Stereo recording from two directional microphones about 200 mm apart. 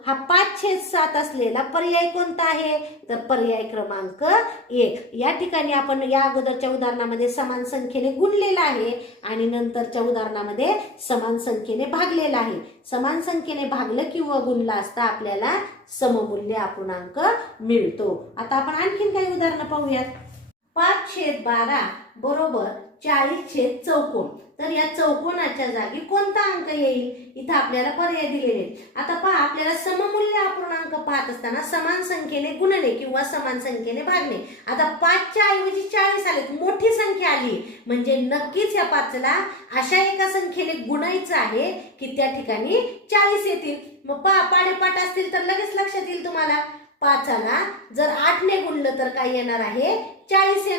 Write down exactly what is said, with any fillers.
हा पाच छेद सात असलेला पर्याय कोणता आहे तर पर्याय क्रमांक एक. या ठिकाणी आपण या अगोदरच्या उदाहरणामध्ये समान संख्येने गुणलेला आहे आणि नंतरच्या उदाहरणामध्ये समान संख्येने भागलेला आहे. समान संख्येने भागलं किंवा गुणलं असता आपल्याला सममूल्य अपूर्णांक मिळतो. आता आपण आणखीन काही उदाहरणं पाहूयात. पाच छेद बारा बरोबर चाळीस छेद चौकोन. तर या चौकोनाच्या जागी कोणता अंक येईल इथं आपल्याला पर्याय दिलेले. आता पहा आपल्याला सममूल्य अपूर्णांक पाहत असताना समान संख्येने गुणणे किंवा समान संख्येने भागणे. आता पाचच्या ऐवजी चाळीस आले, मोठी संख्या आली म्हणजे नक्कीच या पाचला अशा एका संख्येने गुणायचं आहे की त्या ठिकाणी चाळीस येतील. मग पहा पाडेपाठ असतील तर लगेच लक्षात येईल तुम्हाला. पाचाला जर आठने गुणलं तर काय येणार आहे चाळीस.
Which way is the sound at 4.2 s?
35° left (ahead or behind).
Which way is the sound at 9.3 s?
25° left (ahead or behind).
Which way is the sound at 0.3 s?
30° left (ahead or behind).